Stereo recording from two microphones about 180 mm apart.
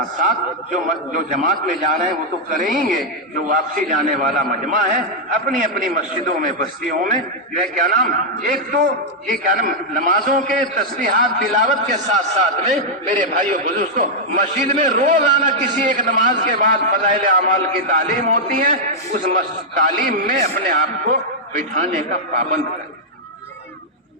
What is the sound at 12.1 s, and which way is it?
A man's voice, 40° right (ahead or behind).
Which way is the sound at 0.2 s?
45° right (ahead or behind).